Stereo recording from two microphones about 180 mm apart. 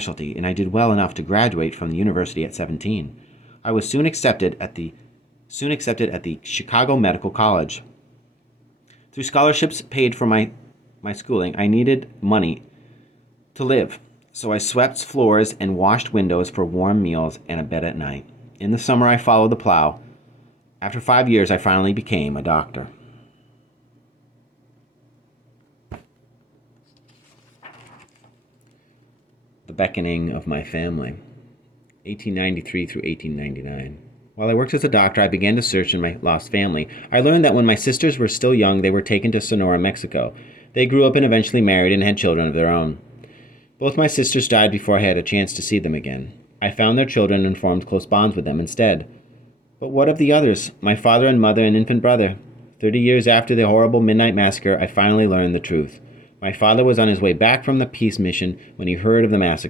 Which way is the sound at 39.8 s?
50° left (ahead or behind).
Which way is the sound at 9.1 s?
40° left (ahead or behind).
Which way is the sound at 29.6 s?
35° left (ahead or behind).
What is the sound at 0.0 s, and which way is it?
Speech, 40° left (ahead or behind).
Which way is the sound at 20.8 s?
40° left (ahead or behind).